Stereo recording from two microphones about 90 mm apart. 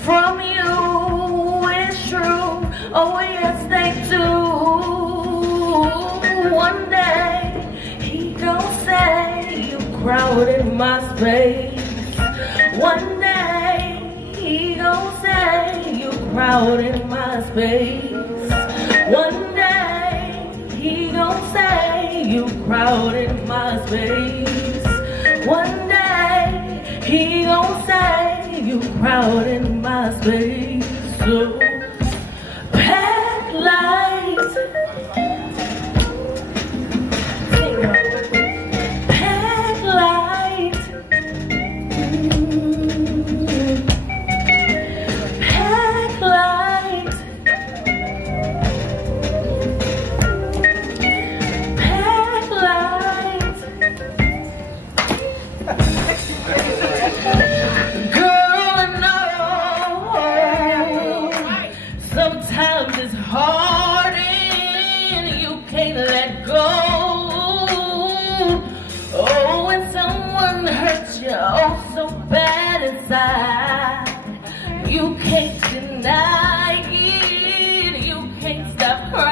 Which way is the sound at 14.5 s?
20° left (ahead or behind).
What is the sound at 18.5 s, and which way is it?
Music, 20° left (ahead or behind).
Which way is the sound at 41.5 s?
20° left (ahead or behind).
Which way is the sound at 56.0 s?
25° right (ahead or behind).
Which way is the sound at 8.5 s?
20° left (ahead or behind).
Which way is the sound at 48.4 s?
20° left (ahead or behind).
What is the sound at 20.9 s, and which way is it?
Music, 20° left (ahead or behind).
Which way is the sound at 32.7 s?
20° left (ahead or behind).